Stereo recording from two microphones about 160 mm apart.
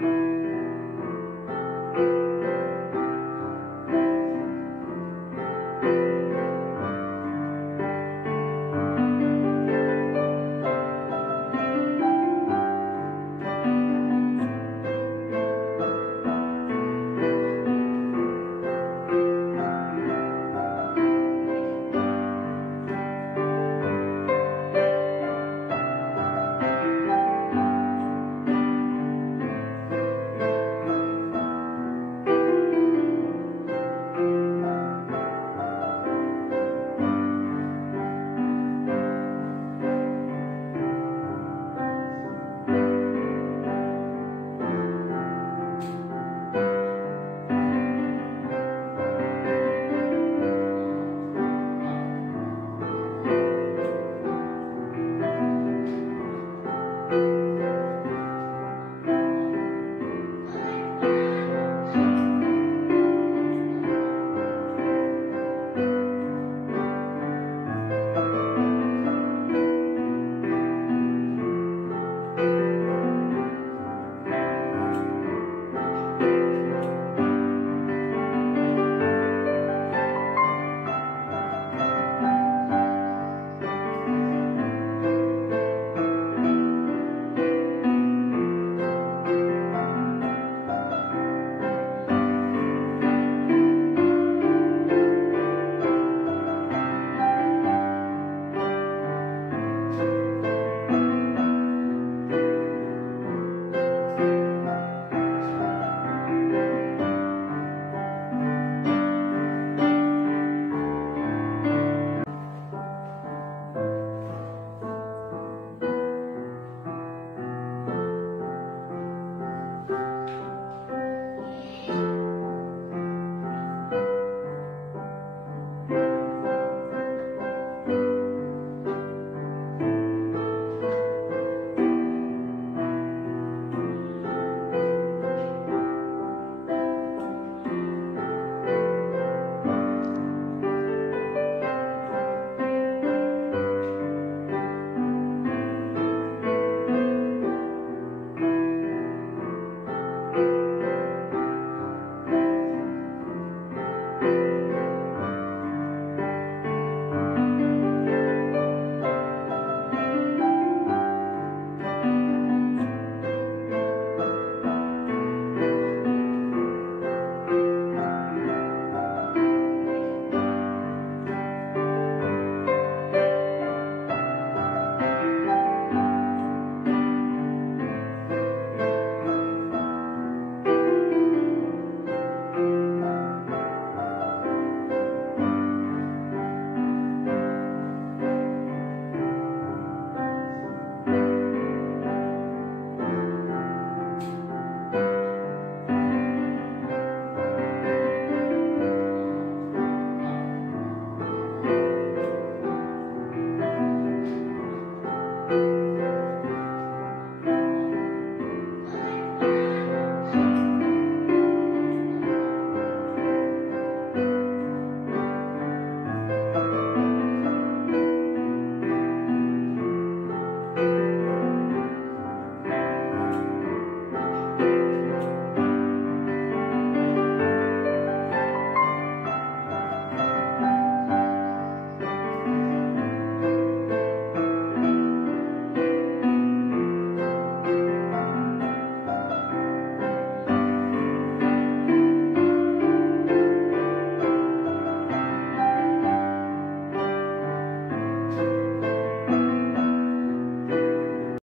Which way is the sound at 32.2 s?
15° left (ahead or behind).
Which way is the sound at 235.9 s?
15° left (ahead or behind).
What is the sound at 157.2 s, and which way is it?
Music, 15° left (ahead or behind).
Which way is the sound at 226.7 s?
15° left (ahead or behind).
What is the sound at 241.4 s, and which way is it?
Music, 15° left (ahead or behind).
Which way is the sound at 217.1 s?
15° left (ahead or behind).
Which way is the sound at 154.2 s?
10° left (ahead or behind).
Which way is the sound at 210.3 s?
20° left (ahead or behind).